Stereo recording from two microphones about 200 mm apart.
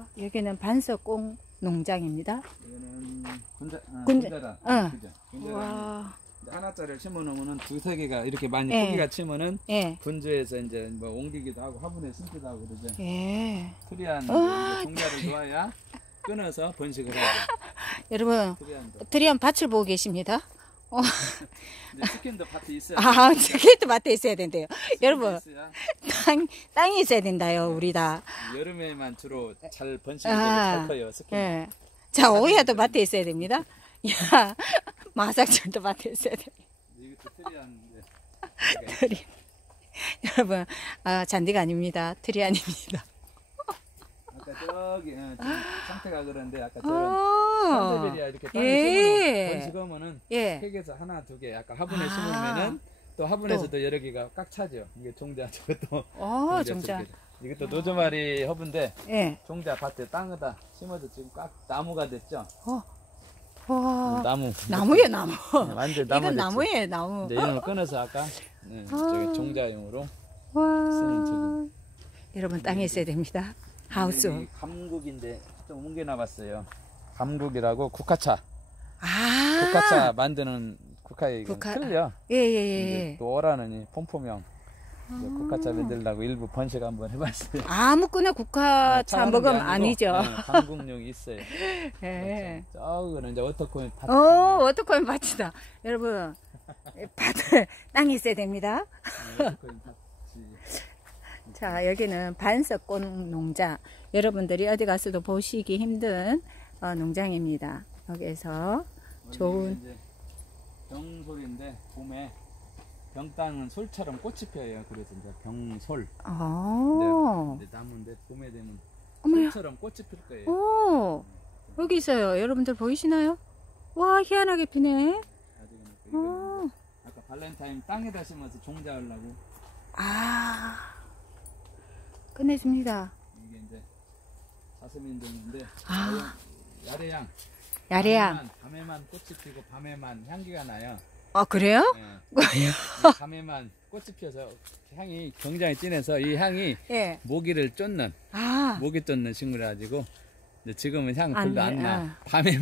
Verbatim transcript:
여기는 반석공 농장입니다. 이거는 군자, 아, 군자, 군자다. 어. 군자. 와. 하나짜리를 심어놓으면 두세 개가 이렇게 많이 예. 뿌기가 치면은 예. 분주해서 이제 뭐 옮기기도 하고 화분에 심기도 하고 그러죠. 예. 트리안 종자를 놓아야 끊어서 번식을 하죠. 여러분, 트리안도. 트리안 밭을 보고 계십니다. 어. 이제 치킨도 밭에 있어야 돼요. 아, 치킨도 밭에 있어야 된대요. 여러분, 땅, 땅이 있어야 된다요, 네. 우리 다. 여름에만 주로 잘 번식이 아, 잘 커요, 치킨. 예. 자, 오이야도 밭에 있어야 됩니다. 야, 마삭철도 밭에 있어야 돼. 이것도 트리안인데. 트리. 여러분, 아, 잔디가 아닙니다. 트리안입니다. 아까 저기 어, 상태가 그런데 아까 저런 산세베리아 이렇게 땅에 예. 심으면 예. 팩에서 하나 두 개 아까 화분에 아. 심으면은 또 화분에서도 또. 여러 개가 꽉 차죠. 이게 종자 저것도. 어, 종자. 이것도 노조마리 허브인데 예. 종자 밭에 땅에다 심어서 지금 꽉 나무가 됐죠. 어. 와. 나무. 나무예요, 나무. 네, 완전 나무. 이건 나무예요, 나무. 이제 이놈을 끊어서 아까 네, 아. 저기 종자용으로 와. 쓰는 지금. 여러분 땅에 있어야 됩니다. 하우스. 감국인데 좀 옮겨놔봤어요. 감국이라고 국화차. 아. 국화차 만드는 국화에 국화. 틀려. 예예예. 또 오라느니 폼폼형. 아. 국화차 만들려고 일부 번식 한번 해봤어요. 아무거나 국화차 먹으면 아니죠. 네, 감국용이 있어요. 예. 저거는 이제 워터코인 밭. 어, 워터코인 밭이다. 여러분, 밭을 땅에 있어야 됩니다. 네, 워터코인 밭. 자, 여기는 반석공 농장. 여러분들이 어디 가서도 보시기 힘든 어, 농장입니다. 여기에서 좋은 병솔인데 봄에 병땅은 솔처럼 꽃이 펴요. 그래서 이제 병솔. 아. 네, 나무인데 봄에 되면 어머야. 솔처럼 꽃이 필 거예요. 오. 네. 여기 있어요. 여러분들 보이시나요? 와, 희한하게 피네. 아. 아까 발렌타인 땅에다 심어서 종자 하려고. 아. 끝내줍니다. 이게 이제 자스민종인데 아. 야레양. 야레양. 밤에만, 밤에만 꽃이 피고 밤에만 향기가 나요. 아, 그래요? 네. 밤에만 꽃이 피어서 향이 굉장히 진해서 이 향이 예. 모기를 쫓는 아. 모기 쫓는 식물이라 가지고 지금은 향 별로 안 나. 아. 밤에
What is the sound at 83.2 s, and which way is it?
Speech, 15° right (ahead or behind).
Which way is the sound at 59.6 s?
10° right (ahead or behind).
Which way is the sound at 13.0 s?
Centre (ahead or behind).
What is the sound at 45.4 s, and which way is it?
Speech, 5° left (ahead or behind).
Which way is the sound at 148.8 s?
50° left (ahead or behind).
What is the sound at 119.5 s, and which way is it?
Speech, 55° left (ahead or behind).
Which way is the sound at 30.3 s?
5° left (ahead or behind).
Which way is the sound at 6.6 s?
50° right (ahead or behind).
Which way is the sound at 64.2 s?
25° right (ahead or behind).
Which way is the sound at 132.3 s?
10° left (ahead or behind).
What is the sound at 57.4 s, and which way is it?
Speech, 45° left (ahead or behind).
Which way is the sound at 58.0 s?
5° left (ahead or behind).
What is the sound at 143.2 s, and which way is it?
Speech, 45° left (ahead or behind).